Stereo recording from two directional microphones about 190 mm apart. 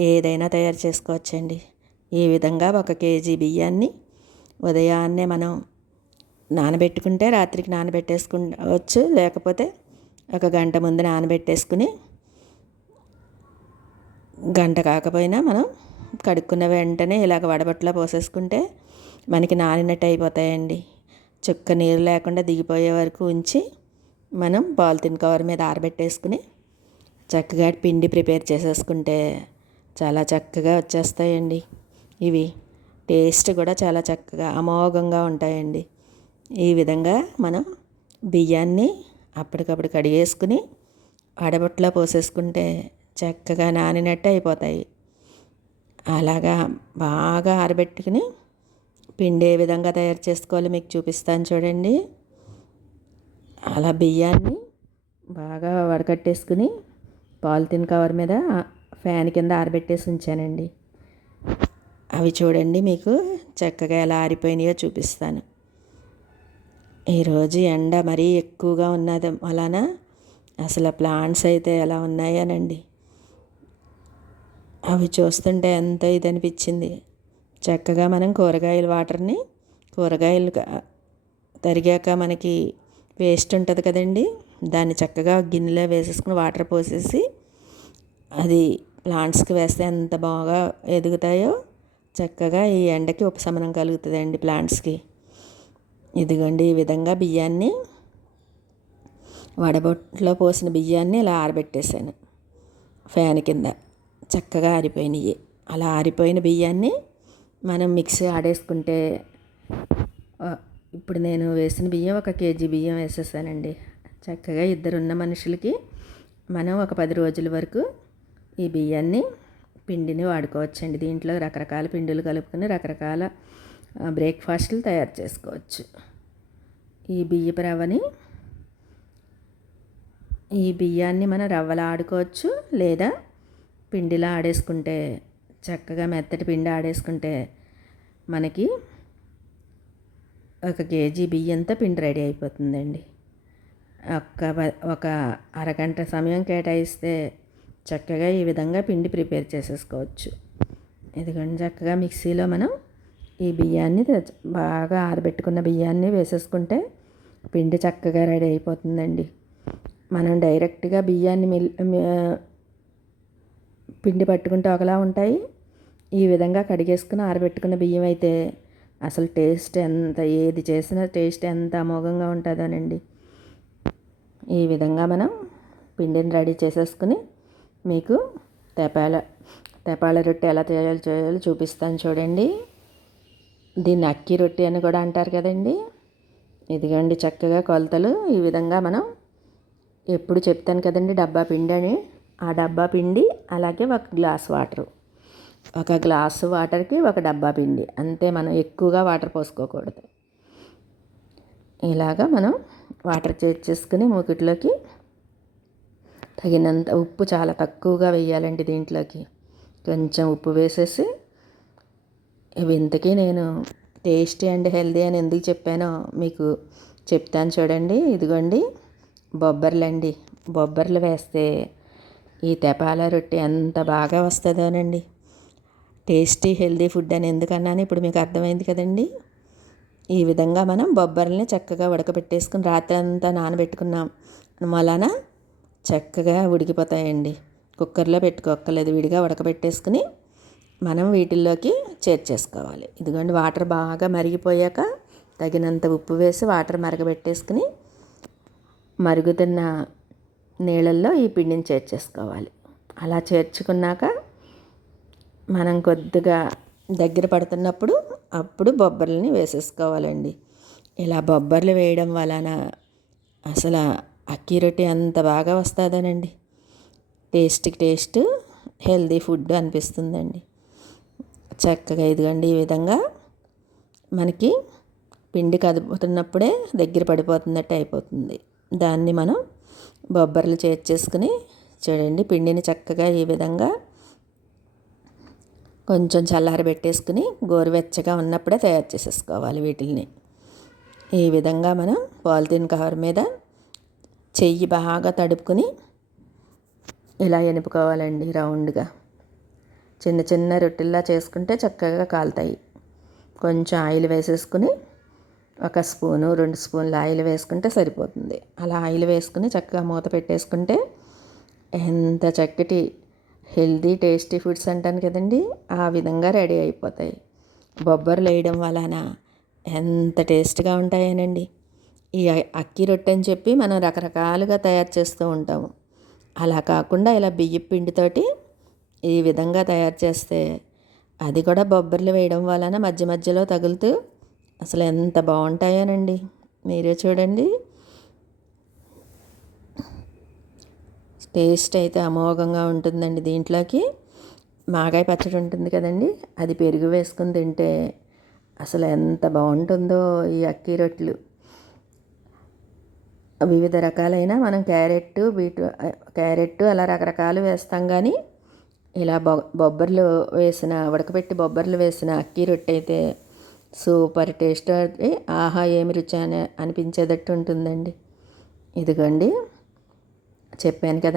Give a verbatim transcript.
ఏదైనా తయారు చేసుకోవచ్చండి. ఈ విధంగా ఒక కేజీ బియ్యాన్ని ఉదయాన్నే మనం నానబెట్టుకుంటే రాత్రికి నానబెట్టేసుకోవచ్చు, లేకపోతే ఒక గంట ముందు నానబెట్టేసుకుని గంట కాకపోయినా మనం కడుక్కున్న వెంటనే ఇలాగ వడబట్టలో పోసేసుకుంటే మనకి నానినట్టు అయిపోతాయండి. చుక్క నీరు లేకుండా దిగిపోయే వరకు ఉంచి మనం పాలిథిన్ కవర్ మీద ఆరబెట్టేసుకుని చక్కగా పిండి ప్రిపేర్ చేసేసుకుంటే చాలా చక్కగా వచ్చేస్తాయండి. ఇవి టేస్ట్ కూడా చాలా చక్కగా అమోఘంగా ఉంటాయండి. ఈ విధంగా మనం బియ్యాన్ని అప్పటికప్పుడు కడిగేసుకుని వడబట్టలో పోసేసుకుంటే చక్కగా నానినట్టు అయిపోతాయి. అలాగా బాగా ఆరబెట్టుకుని పిండి ఏ విధంగా తయారు చేసుకోవాలో మీకు చూపిస్తాను చూడండి. అలా బియ్యాన్ని బాగా వడకట్టేసుకుని పాలిథిన్ కవర్ మీద ఫ్యాన్ కింద ఆరబెట్టేసి ఉంచానండి. అవి చూడండి మీకు చక్కగా ఎలా ఆరిపోయినాయో చూపిస్తాను. ఈరోజు ఎండ మరీ ఎక్కువగా ఉన్నది వలన అసలు ప్లాంట్స్ అయితే ఎలా ఉన్నాయనండి. అవి చూస్తుంటే ఎంతో ఇది అనిపించింది. చక్కగా మనం కూరగాయల వాటర్ని కూరగాయలు తరిగాక మనకి వేస్ట్ ఉంటుంది కదండి, దాన్ని చక్కగా గిన్నెలో వేసేసుకుని వాటర్ పోసేసి అది ప్లాంట్స్కి వేస్తే ఎంత బాగా ఎదుగుతాయో. చక్కగా ఈ ఎండకి ఉపశమనం కలుగుతుందండి ప్లాంట్స్కి. ఇదిగోండి ఈ విధంగా బియ్యాన్ని వడబొట్లో పోసిన బియ్యాన్ని ఇలా ఆరబెట్టేశాను ఫ్యాన్ కింద. చక్కగా ఆరిపోయినాయి. అలా ఆరిపోయిన బియ్యాన్ని మనం మిక్సీ ఆడేసుకుంటే, ఇప్పుడు నేను వేసిన బియ్యం ఒక కేజీ బియ్యం వేసేసానండి. చక్కగా ఇద్దరున్న మనుషులకి మనం ఒక పది రోజుల వరకు ఈ బియ్యాన్ని పిండిని వాడుకోవచ్చండి. దీంట్లో రకరకాల పిండిలు కలుపుకొని రకరకాల బ్రేక్ఫాస్ట్లు తయారు చేసుకోవచ్చు. ఈ బియ్యపు రవ్వని ఈ బియ్యాన్ని మనం రవ్వలా ఆడుకోవచ్చు, లేదా పిండిలా ఆడేసుకుంటే చక్కగా మెత్తటి పిండి ఆడేసుకుంటే మనకి ఒక కేజీ బియ్యంతో పిండి రెడీ అయిపోతుందండి. ఒక్క ఒక అరగంట సమయం కేటాయిస్తే చక్కగా ఈ విధంగా పిండి ప్రిపేర్ చేసేసుకోవచ్చు. ఎందుకంటే చక్కగా మిక్సీలో మనం ఈ బియ్యాన్ని బాగా ఆరబెట్టుకున్న బియ్యాన్ని వేసేసుకుంటే పిండి చక్కగా రెడీ అయిపోతుందండి. మనం డైరెక్ట్గా బియ్యాన్ని మిల్ పిండి పట్టుకుంటే ఒకలా ఉంటాయి. ఈ విధంగా కడిగేసుకుని ఆరబెట్టుకున్న బియ్యం అయితే అసలు టేస్ట్ ఎంత, ఏది చేసినా టేస్ట్ ఎంత అమోఘంగా ఉంటుందోనండి. ఈ విధంగా మనం పిండిని రెడీ చేసేసుకుని మీకు తెపాల తెపాల రొట్టె ఎలా తయారు చేయాలో చూపిస్తాను చూడండి. దీన్ని అక్కి రొట్టె అని కూడా అంటారు కదండి. ఇదిగోండి చక్కగా కొలతలు ఈ విధంగా మనం ఎప్పుడు చెప్తాను కదండి డబ్బా పిండి అని. ఆ డబ్బా పిండి అలాగే ఒక గ్లాస్ వాటరు, ఒక గ్లాసు వాటర్కి ఒక డబ్బా పిండి అంతే. మనం ఎక్కువగా వాటర్ పోసుకోకూడదు. ఇలాగా మనం వాటర్ చేర్చేసుకుని మూకిట్లోకి తగినంత ఉప్పు చాలా తక్కువగా వేయాలండి దీంట్లోకి. కొంచెం ఉప్పు వేసేసి, ఇవి ఇంతకీ నేను టేస్టీ అండ్ హెల్దీ అని ఎందుకు చెప్పానో మీకు చెప్తాను చూడండి. ఇదిగోండి బొబ్బర్లు అండి. బొబ్బర్లు వేస్తే ఈ తెపాల రొట్టె ఎంత బాగా వస్తుందోనండి. టేస్టీ హెల్దీ ఫుడ్ అని ఎందుకన్నాను ఇప్పుడు మీకు అర్థమైంది కదండి. ఈ విధంగా మనం బొబ్బర్లని చక్కగా ఉడకబెట్టేసుకుని రాత్రి అంతా నానబెట్టుకున్నాం వలన చక్కగా ఉడికిపోతాయండి. కుక్కర్లో పెట్టుకోక్కర్లేదు, విడిగా ఉడకబెట్టేసుకుని మనం వీటిల్లోకి చేర్చేసుకోవాలి. ఇదిగోండి వాటర్ బాగా మరిగిపోయాక తగినంత ఉప్పు వేసి వాటర్ మరగబెట్టేసుకుని మరుగుతున్న నీళ్ళల్లో ఈ పిండిని చేర్చేసుకోవాలి. అలా చేర్చుకున్నాక మనం కొద్దిగా దగ్గర పడుతున్నప్పుడు అప్పుడు బొబ్బర్లని వేసేసుకోవాలండి. ఇలా బొబ్బర్లు వేయడం వలన అసలు అక్కీ రొట్టె అంత బాగా వస్తుందనండి. టేస్ట్కి టేస్ట్ హెల్దీ ఫుడ్ అనిపిస్తుందండి. చక్కగా ఇదిగోండి ఈ విధంగా మనకి పిండి కదుపుతున్నప్పుడే దగ్గర పడిపోతున్నట్టు అయిపోతుంది. దాన్ని మనం బొబ్బర్లు చేర్చేసుకుని చూడండి పిండిని చక్కగా ఈ విధంగా కొంచెం చల్లారబెట్టేసుకుని గోరువెచ్చగా ఉన్నప్పుడే తయారు చేసేసుకోవాలి. వీటిల్ని ఈ విధంగా మనం పాలిథిన్ కవర్ మీద చెయ్యి బాగా తడుపుకుని ఇలా ఎనుపుకోవాలండి. రౌండ్గా చిన్న చిన్న రొట్టెల్లా చేసుకుంటే చక్కగా కాలుతాయి. కొంచెం ఆయిల్ వేసేసుకుని ఒక స్పూను రెండు స్పూన్లు ఆయిల్ వేసుకుంటే సరిపోతుంది. అలా ఆయిల్ వేసుకుని చక్కగా మూత పెట్టేసుకుంటే ఎంత చక్కటి హెల్దీ టేస్టీ ఫుడ్స్ అంటాను కదండి, ఆ విధంగా రెడీ అయిపోతాయి. బొబ్బర్లు వేయడం వలన ఎంత టేస్ట్గా ఉంటాయనండి. ఈ అక్కీ రొట్టె అని చెప్పి మనం రకరకాలుగా తయారు చేస్తూ ఉంటాము. అలా కాకుండా ఇలా బియ్యం పిండితోటి ఈ విధంగా తయారు చేస్తే అది కూడా బొబ్బర్లు వేయడం వలన మధ్య మధ్యలో తగులుతూ అసలు ఎంత బాగుంటాయోనండి. మీరే చూడండి. టేస్ట్ అయితే అమోఘంగా ఉంటుందండి. దీంట్లోకి మాగాయ పచ్చడి ఉంటుంది కదండి, అది పెరుగు వేసుకుని తింటే అసలు ఎంత బాగుంటుందో ఈ అక్కీ రొట్టెలు. వివిధ రకాలైన మనం క్యారెట్ బీట్ క్యారెట్ అలా రకరకాలు వేస్తాం, కానీ ఇలా బొ బొబ్బర్లు వేసిన ఉడకబెట్టి బొబ్బర్లు వేసిన అక్కీ రొట్టె అయితే సూపర్ టేస్ట్. అయితే ఆహా ఏమి రుచి అని అనిపించేటట్టు ఉంటుందండి. ఇదిగోండి చెప్పాను కదా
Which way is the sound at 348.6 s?
25° right (ahead or behind).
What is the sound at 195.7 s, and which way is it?
A woman's voice, 30° right (ahead or behind).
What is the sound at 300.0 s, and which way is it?
A woman's voice, 20° right (ahead or behind).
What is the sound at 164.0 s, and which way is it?
A woman's voice, 15° right (ahead or behind).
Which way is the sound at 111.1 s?
5° left (ahead or behind).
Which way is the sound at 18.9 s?
25° right (ahead or behind).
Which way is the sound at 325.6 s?
15° right (ahead or behind).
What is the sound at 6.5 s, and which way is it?
Speech, 35° right (ahead or behind).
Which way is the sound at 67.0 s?
35° right (ahead or behind).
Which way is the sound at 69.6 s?
35° right (ahead or behind).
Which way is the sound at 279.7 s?
15° right (ahead or behind).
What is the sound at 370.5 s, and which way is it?
A woman's voice, 20° right (ahead or behind).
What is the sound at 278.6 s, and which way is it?
A woman's voice, 30° right (ahead or behind).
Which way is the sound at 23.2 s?
35° right (ahead or behind).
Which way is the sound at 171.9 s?
5° left (ahead or behind).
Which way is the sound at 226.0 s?
35° right (ahead or behind).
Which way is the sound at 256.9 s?
30° right (ahead or behind).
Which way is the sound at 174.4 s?
20° right (ahead or behind).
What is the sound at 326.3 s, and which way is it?
A woman's voice, 30° right (ahead or behind).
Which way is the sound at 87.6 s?
20° right (ahead or behind).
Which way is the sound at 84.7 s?
35° right (ahead or behind).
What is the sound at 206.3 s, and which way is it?
A woman's voice, 20° right (ahead or behind).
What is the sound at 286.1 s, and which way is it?
A woman's voice, 25° right (ahead or behind).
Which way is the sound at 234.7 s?
30° right (ahead or behind).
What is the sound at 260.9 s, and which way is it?
A woman's voice, 35° right (ahead or behind).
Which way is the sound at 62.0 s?
35° right (ahead or behind).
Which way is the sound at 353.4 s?
20° right (ahead or behind).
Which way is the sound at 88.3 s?
30° right (ahead or behind).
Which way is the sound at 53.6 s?
35° right (ahead or behind).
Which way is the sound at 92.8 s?
35° right (ahead or behind).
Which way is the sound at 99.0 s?
20° right (ahead or behind).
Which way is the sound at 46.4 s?
35° right (ahead or behind).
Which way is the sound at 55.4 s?
25° right (ahead or behind).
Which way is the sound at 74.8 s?
30° right (ahead or behind).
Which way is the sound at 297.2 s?
20° right (ahead or behind).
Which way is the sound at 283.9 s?
15° right (ahead or behind).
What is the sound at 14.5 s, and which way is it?
Speech, 35° right (ahead or behind).